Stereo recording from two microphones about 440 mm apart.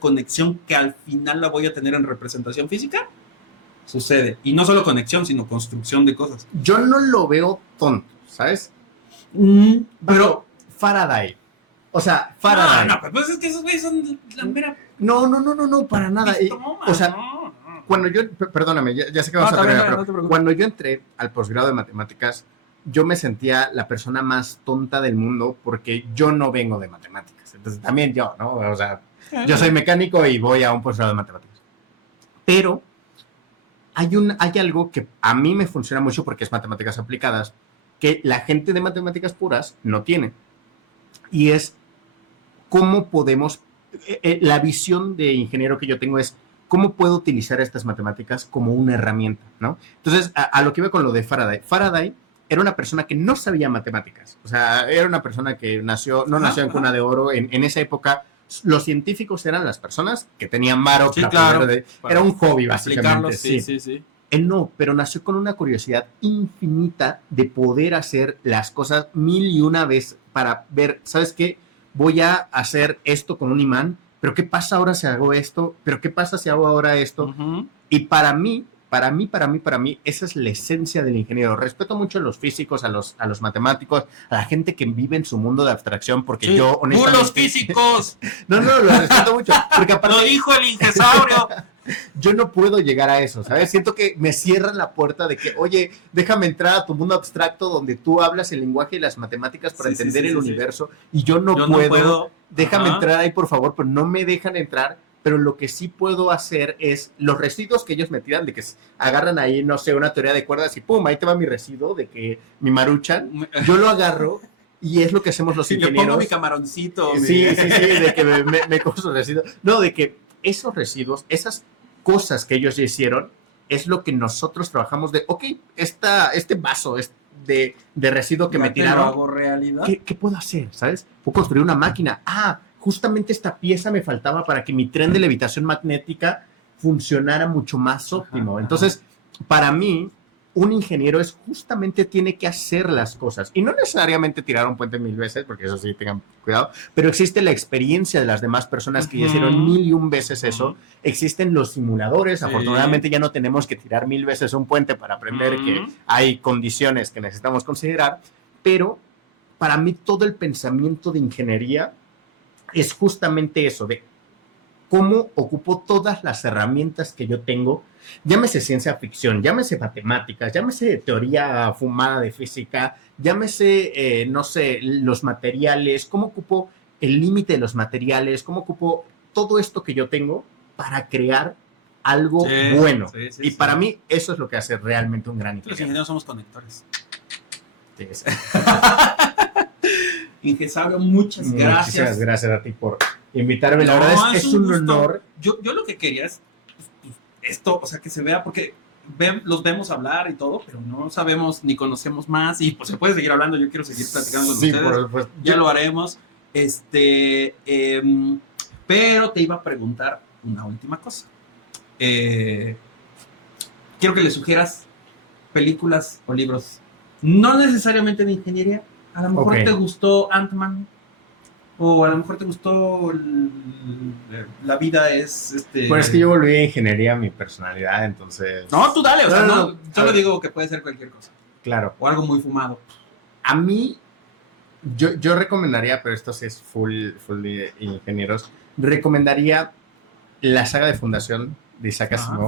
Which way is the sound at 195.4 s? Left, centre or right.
Left.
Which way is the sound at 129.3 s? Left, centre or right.
Left.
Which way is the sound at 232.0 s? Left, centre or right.
Left.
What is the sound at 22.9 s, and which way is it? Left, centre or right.
Speech, right.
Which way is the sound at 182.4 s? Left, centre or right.
Left.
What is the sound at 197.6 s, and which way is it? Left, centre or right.
Speech, left.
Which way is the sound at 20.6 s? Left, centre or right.
Right.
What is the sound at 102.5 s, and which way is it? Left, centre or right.
Speech, right.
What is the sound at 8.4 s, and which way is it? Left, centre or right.
Speech, right.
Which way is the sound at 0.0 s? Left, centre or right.
Left.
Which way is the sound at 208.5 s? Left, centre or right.
Left.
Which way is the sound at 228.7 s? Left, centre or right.
Left.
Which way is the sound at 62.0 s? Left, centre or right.
Left.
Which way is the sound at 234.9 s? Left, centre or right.
Right.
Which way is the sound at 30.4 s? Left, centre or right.
Right.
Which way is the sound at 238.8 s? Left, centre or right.
Right.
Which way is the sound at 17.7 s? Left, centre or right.
Left.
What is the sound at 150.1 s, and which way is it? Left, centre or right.
Speech, right.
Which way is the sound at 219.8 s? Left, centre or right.
Left.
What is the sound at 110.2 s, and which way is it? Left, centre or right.
Speech, right.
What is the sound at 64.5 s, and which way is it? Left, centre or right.
Speech, right.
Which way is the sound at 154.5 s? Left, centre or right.
Right.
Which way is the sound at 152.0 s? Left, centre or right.
Right.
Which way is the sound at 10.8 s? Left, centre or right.
Right.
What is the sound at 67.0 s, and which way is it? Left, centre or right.
Speech, right.